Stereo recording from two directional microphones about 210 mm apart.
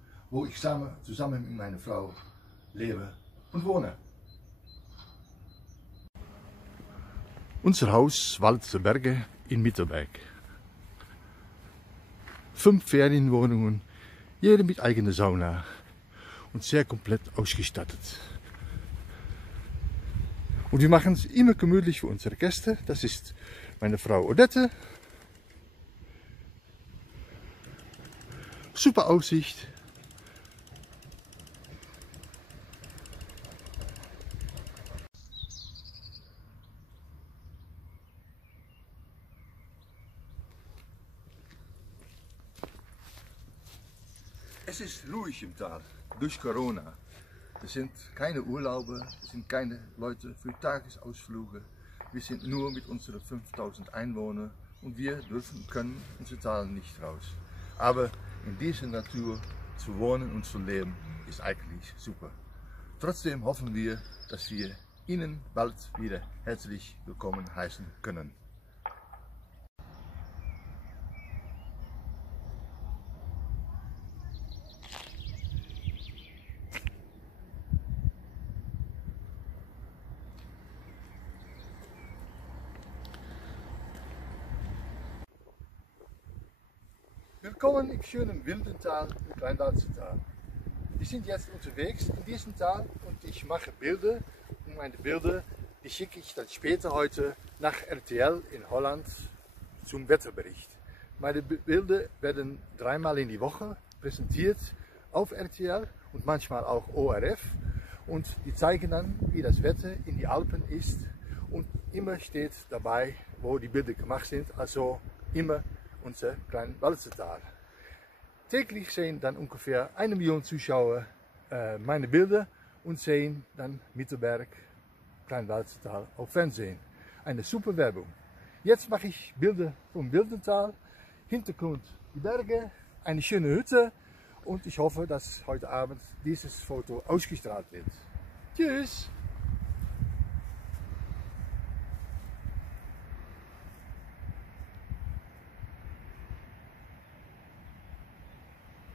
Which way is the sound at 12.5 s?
Centre (ahead or behind).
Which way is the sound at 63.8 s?
Centre (ahead or behind).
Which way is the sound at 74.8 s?
5° left (ahead or behind).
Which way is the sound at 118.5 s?
5° right (ahead or behind).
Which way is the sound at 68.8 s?
35° right (ahead or behind).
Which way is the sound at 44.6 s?
Centre (ahead or behind).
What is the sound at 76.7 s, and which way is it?
Whip, 5° right (ahead or behind).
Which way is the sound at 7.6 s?
Centre (ahead or behind).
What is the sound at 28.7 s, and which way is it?
Speech, centre (ahead or behind).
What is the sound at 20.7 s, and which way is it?
Speech, 5° left (ahead or behind).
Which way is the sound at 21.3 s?
Centre (ahead or behind).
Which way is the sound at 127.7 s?
10° right (ahead or behind).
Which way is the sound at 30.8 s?
35° left (ahead or behind).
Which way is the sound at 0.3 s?
Centre (ahead or behind).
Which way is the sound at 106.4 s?
5° right (ahead or behind).